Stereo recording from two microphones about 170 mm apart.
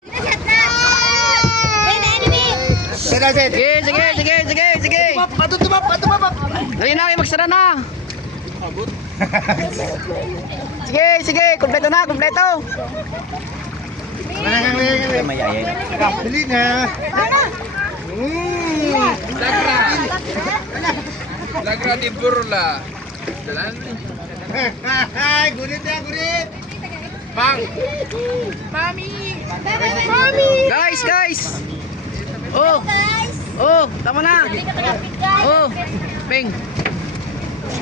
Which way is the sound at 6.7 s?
40° left (ahead or behind).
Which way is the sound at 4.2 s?
35° left (ahead or behind).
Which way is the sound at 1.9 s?
35° right (ahead or behind).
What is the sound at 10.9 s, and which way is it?
Speech, 20° left (ahead or behind).